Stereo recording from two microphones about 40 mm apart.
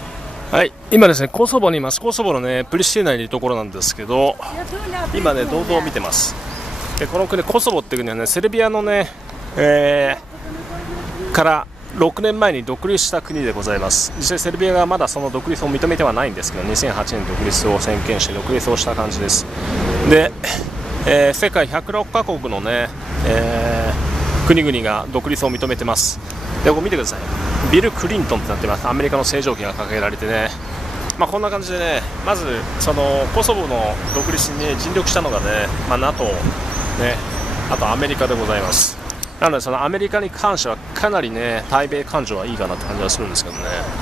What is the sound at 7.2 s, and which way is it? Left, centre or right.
Speech, right.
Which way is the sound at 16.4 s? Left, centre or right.
Centre.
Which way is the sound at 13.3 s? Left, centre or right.
Centre.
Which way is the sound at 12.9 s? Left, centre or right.
Centre.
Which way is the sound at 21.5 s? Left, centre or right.
Centre.